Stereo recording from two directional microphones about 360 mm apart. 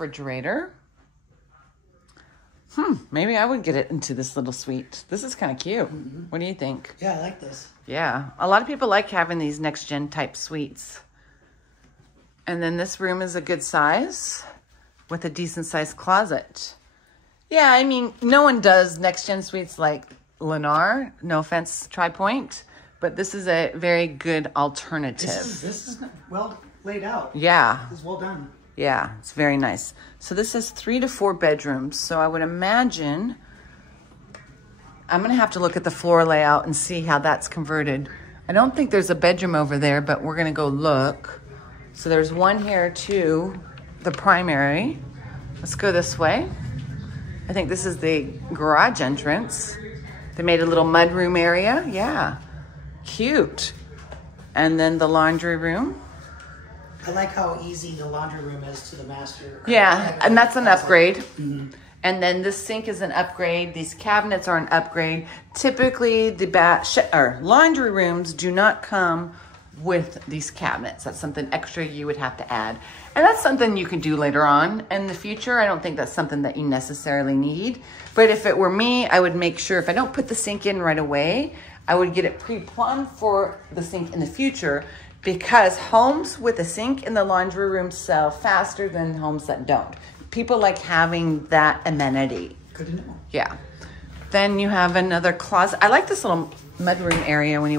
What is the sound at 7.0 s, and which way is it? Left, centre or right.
Speech, left.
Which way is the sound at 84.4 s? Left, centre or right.
Centre.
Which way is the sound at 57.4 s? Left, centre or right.
Left.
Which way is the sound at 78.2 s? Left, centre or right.
Centre.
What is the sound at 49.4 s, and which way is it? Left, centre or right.
Speech, centre.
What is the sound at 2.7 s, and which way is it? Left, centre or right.
Speech, centre.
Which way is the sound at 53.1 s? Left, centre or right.
Centre.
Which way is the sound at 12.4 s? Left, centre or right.
Centre.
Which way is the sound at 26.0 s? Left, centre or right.
Centre.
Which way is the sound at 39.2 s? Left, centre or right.
Centre.